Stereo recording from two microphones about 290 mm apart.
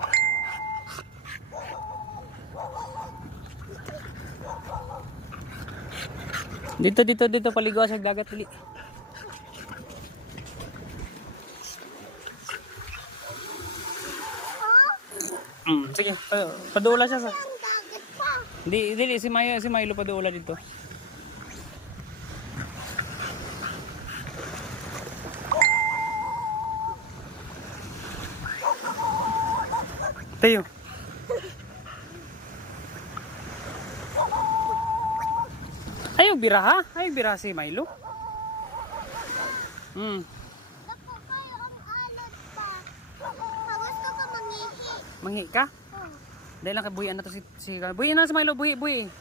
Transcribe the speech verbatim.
Dito, dito, dito. Paligo sa dagat. Dili. Hmm, sige. Padula siya sa... Di, dili. Si Maya, si Milo padula dito. Tayo. Ayaw biraha? Ayaw biraha si Milo? Hmm. Dako kayo ang alad pa. Gusto ko mangihi. Mangihi ka? Oo. Dahil lang kabuhian na to si... si buhi na si Milo. Buhi, buhi.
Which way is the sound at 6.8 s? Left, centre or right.
Centre.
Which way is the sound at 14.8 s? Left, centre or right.
Centre.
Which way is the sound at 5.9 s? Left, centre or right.
Centre.